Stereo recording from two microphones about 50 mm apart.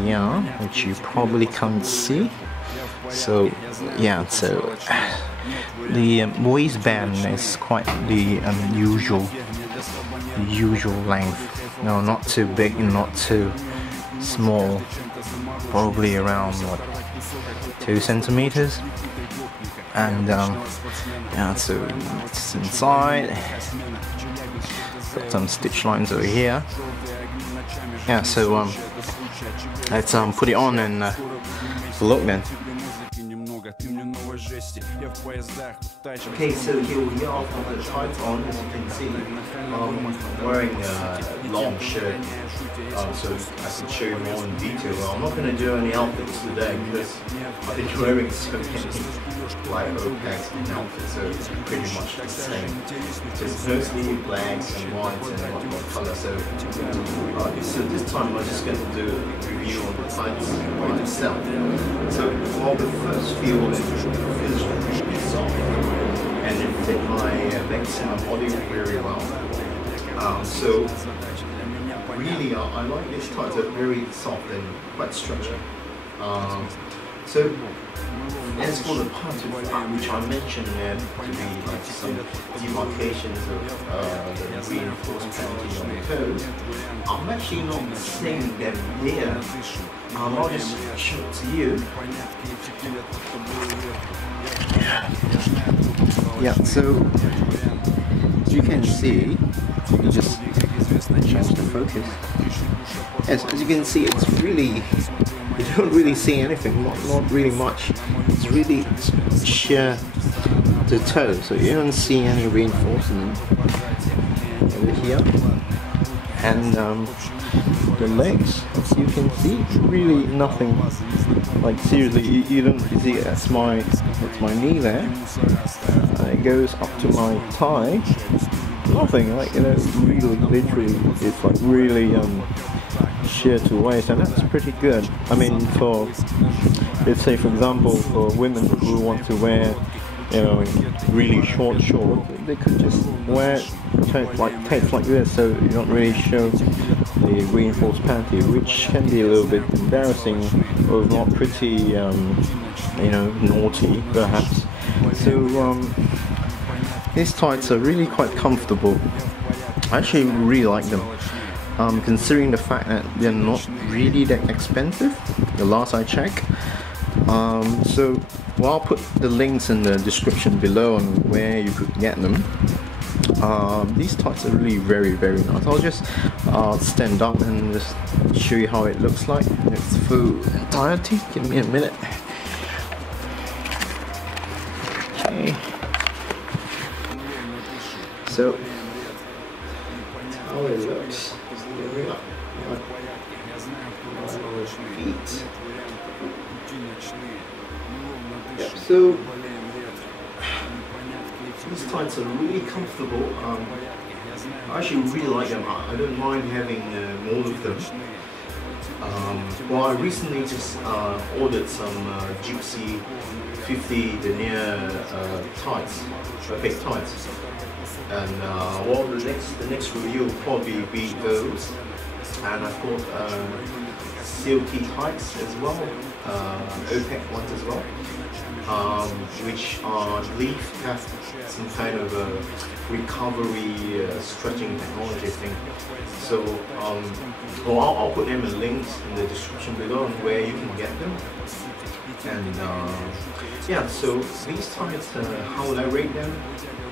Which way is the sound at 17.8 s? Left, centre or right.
Centre.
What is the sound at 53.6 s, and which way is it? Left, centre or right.
A man's voice, centre.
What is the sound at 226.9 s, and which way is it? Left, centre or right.
Speech, centre.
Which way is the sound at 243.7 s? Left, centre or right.
Centre.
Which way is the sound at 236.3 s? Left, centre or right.
Centre.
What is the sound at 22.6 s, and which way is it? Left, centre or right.
Speech, centre.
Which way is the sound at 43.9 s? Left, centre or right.
Centre.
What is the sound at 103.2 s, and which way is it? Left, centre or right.
Music, centre.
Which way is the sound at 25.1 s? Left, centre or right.
Centre.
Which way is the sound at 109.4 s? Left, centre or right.
Centre.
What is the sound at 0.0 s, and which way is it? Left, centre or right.
Speech, centre.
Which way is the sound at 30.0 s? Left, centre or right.
Centre.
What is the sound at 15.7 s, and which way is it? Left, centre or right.
Speech, centre.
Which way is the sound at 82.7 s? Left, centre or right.
Centre.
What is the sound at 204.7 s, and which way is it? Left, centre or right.
Speech, centre.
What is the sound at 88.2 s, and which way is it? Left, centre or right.
Speech, centre.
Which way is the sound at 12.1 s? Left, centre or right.
Centre.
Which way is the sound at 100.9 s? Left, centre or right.
Centre.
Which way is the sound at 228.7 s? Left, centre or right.
Centre.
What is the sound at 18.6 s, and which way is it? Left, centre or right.
Speech, centre.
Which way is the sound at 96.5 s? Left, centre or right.
Centre.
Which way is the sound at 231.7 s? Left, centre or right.
Centre.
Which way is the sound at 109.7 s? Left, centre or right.
Centre.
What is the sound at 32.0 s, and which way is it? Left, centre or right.
Speech, centre.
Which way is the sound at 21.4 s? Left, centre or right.
Centre.